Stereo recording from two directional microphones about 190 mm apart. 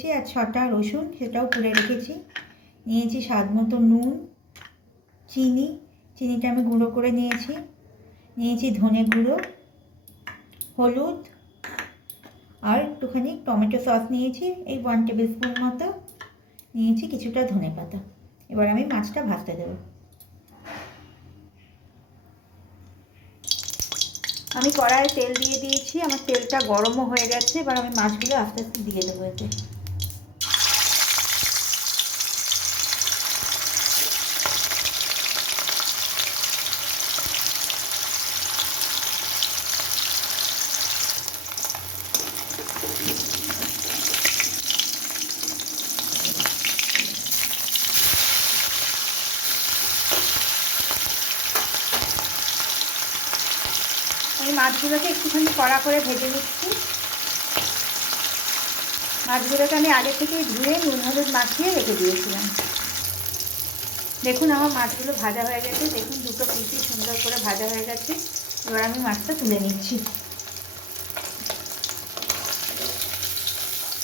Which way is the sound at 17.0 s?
45° right (ahead or behind).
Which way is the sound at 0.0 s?
50° right (ahead or behind).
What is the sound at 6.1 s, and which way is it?
A woman's voice, 55° right (ahead or behind).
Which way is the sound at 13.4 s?
50° right (ahead or behind).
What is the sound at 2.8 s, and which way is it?
A woman's voice, 50° right (ahead or behind).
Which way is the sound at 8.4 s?
50° right (ahead or behind).